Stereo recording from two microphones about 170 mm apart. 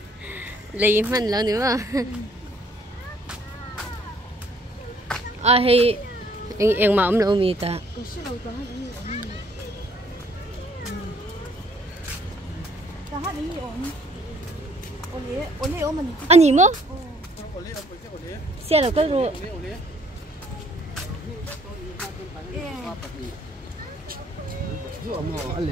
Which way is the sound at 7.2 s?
35° right (ahead or behind).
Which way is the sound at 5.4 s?
35° right (ahead or behind).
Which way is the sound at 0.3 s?
10° right (ahead or behind).